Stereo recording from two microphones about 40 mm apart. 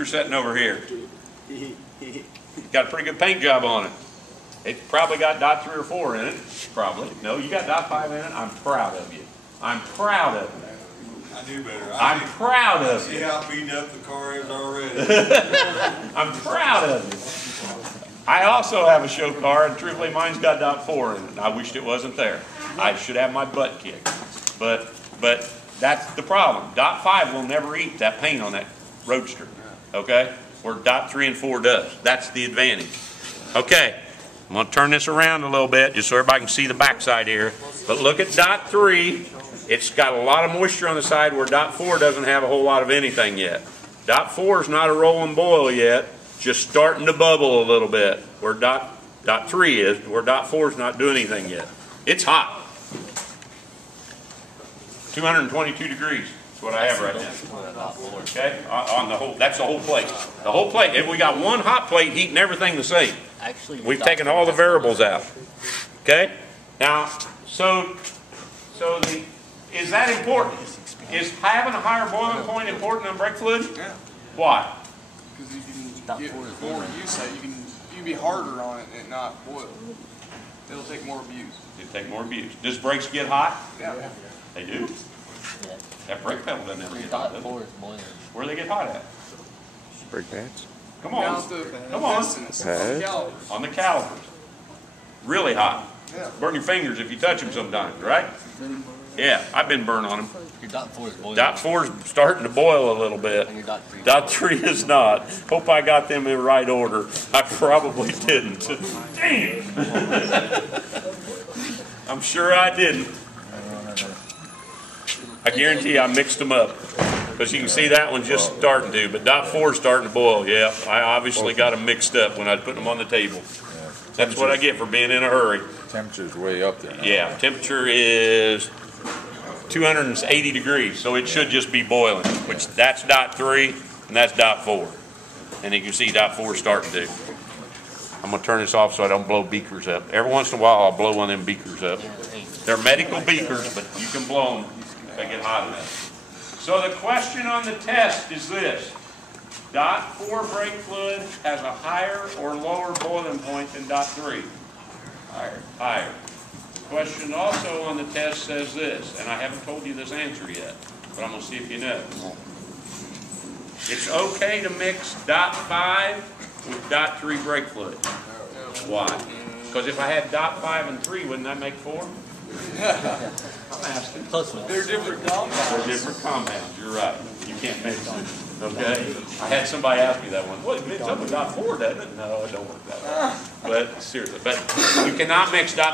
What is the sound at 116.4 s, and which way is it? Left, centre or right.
Speech, centre.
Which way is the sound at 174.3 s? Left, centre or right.
Centre.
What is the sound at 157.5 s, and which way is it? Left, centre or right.
A man's voice, centre.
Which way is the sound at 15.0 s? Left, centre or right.
Centre.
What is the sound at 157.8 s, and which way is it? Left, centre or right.
A man's voice, centre.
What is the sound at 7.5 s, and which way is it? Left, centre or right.
A man's voice, centre.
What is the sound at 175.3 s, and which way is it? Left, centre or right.
Speech, centre.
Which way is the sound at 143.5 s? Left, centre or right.
Centre.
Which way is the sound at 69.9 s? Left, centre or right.
Centre.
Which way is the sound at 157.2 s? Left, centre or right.
Centre.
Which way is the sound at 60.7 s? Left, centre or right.
Centre.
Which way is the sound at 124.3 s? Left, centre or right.
Centre.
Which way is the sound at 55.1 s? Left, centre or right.
Centre.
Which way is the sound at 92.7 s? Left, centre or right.
Left.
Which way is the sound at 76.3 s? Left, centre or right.
Centre.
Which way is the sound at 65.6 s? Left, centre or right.
Left.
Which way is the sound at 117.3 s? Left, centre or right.
Centre.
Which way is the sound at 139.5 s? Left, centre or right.
Right.